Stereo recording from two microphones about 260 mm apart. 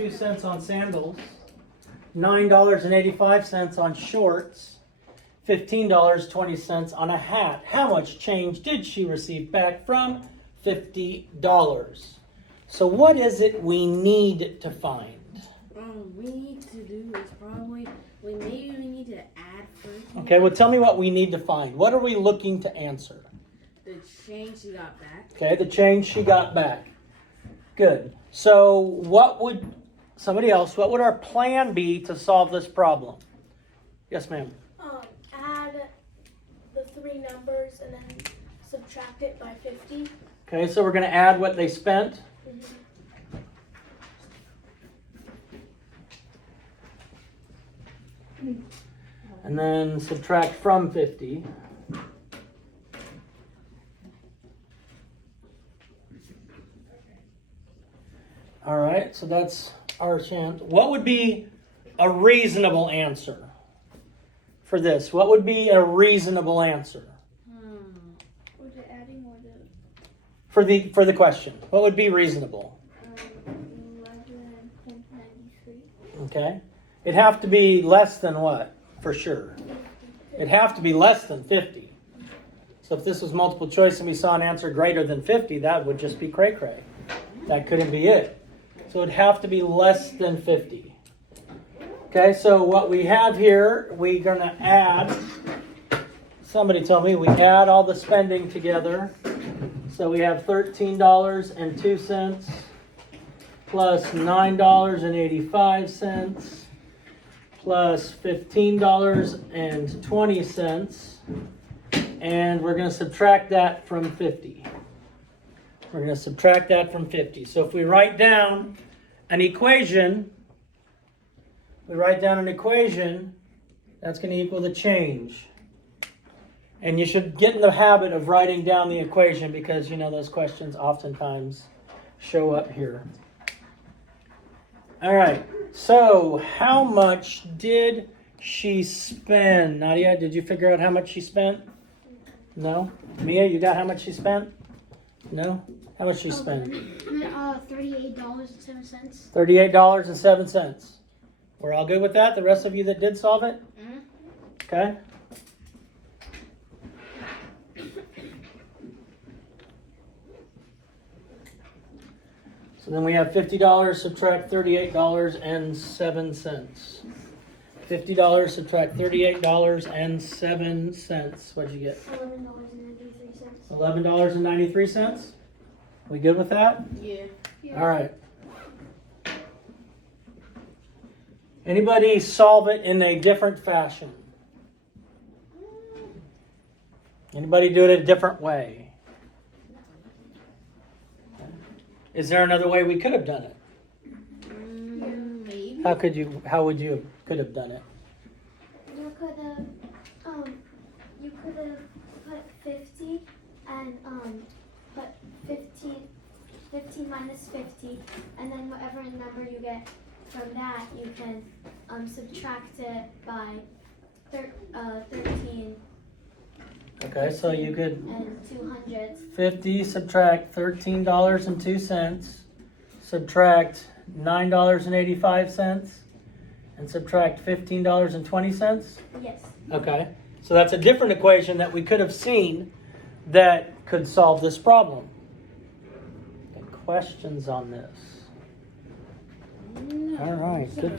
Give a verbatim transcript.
two cents on sandals, nine dollars and eighty-five cents on shorts, fifteen dollars and twenty cents on a hat. How much change did she receive back from? fifty dollars. So what is it we need to find? Um, we need to do is probably, we maybe we need to add first. Okay, well tell me what we need to find. What are we looking to answer? The change she got back. Okay, the change she got back. Good. So what would, somebody else, what would our plan be to solve this problem? Yes, ma'am. Um, add the three numbers and then subtract it by fifty. Okay, so we're going to add what they spent. Mm-hmm. And then subtract from fifty. All right, so that's our chance. What would be a reasonable answer for this? What would be a reasonable answer? Hmm. For the adding or the... For the, for the question. What would be reasonable? Um, eleven ninety-three. Okay. It'd have to be less than what? For sure. It'd have to be less than fifty. So if this was multiple choice and we saw an answer greater than fifty, that would just be cray-cray. That couldn't be it. So it'd have to be less than fifty. Okay, so what we have here, we're going to add, somebody told me, we add all the spending together. So we have thirteen dollars and two cents plus nine dollars and eighty-five cents plus fifteen dollars and twenty cents. And we're going to subtract that from fifty. We're going to subtract that from fifty. So if we write down an equation, we write down an equation, that's going to equal the change. And you should get in the habit of writing down the equation because, you know, those questions oftentimes show up here. All right. So how much did she spend? Nadia, did you figure out how much she spent? No? Mia, you got how much she spent? No? How much she spend? Uh, thirty-eight dollars and seven cents. thirty-eight dollars and seven cents. We're all good with that? The rest of you that did solve it? Mm-hmm. Okay. So then we have fifty dollars subtract thirty-eight dollars and seven cents. fifty dollars subtract thirty-eight dollars and seven cents. What'd you get? eleven dollars and ninety-three cents. eleven dollars and ninety-three cents? We good with that? Yeah. yeah. All right. Anybody solve it in a different fashion? Anybody do it a different way? Is there another way we could have done it? Mm, maybe. How could you? How would you could have done it? You could have. Um, you could have put fifty and um, put fifteen, fifteen minus fifty, and then whatever number you get from that, you can um, subtract it by thir- uh, thirteen. Okay, so you could and two hundred. fifty subtract thirteen dollars and two cents, subtract nine dollars and eighty-five cents, and subtract fifteen dollars and twenty cents? Yes. Okay, so that's a different equation that we could have seen that could solve this problem. Any questions on this? No. All right, good.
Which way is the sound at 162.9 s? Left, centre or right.
Centre.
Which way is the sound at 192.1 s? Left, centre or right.
Left.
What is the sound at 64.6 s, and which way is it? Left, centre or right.
Speech, centre.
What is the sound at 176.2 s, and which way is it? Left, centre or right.
Speech, right.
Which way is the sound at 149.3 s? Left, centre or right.
Centre.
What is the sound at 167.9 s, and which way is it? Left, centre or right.
Speech, centre.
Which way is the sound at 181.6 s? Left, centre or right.
Centre.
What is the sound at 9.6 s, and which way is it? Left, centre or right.
Speech, centre.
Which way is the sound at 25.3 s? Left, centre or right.
Centre.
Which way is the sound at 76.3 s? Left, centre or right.
Centre.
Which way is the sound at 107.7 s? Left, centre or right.
Centre.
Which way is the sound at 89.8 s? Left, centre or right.
Centre.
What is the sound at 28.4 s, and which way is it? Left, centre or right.
Speech, right.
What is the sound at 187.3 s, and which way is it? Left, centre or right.
A man's voice, centre.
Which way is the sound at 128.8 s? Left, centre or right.
Right.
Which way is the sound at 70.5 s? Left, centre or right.
Centre.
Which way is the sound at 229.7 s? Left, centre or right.
Centre.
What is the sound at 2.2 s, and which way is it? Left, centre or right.
Speech, right.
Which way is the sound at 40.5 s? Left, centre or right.
Centre.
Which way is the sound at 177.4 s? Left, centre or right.
Centre.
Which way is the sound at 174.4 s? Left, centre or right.
Right.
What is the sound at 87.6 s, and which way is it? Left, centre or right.
Speech, centre.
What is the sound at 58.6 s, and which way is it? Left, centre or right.
Speech, centre.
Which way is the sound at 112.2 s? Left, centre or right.
Centre.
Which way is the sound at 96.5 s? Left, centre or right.
Right.